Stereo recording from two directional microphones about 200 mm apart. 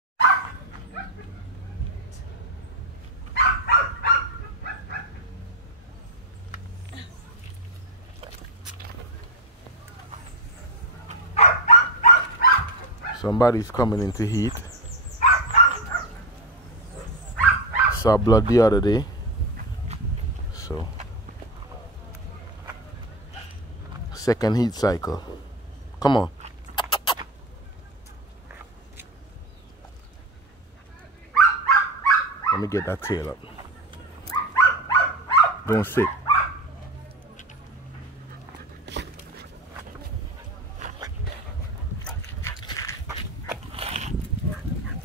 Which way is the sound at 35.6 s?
10° left (ahead or behind).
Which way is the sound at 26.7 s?
25° left (ahead or behind).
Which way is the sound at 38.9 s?
60° right (ahead or behind).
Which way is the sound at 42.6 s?
15° left (ahead or behind).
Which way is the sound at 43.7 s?
30° right (ahead or behind).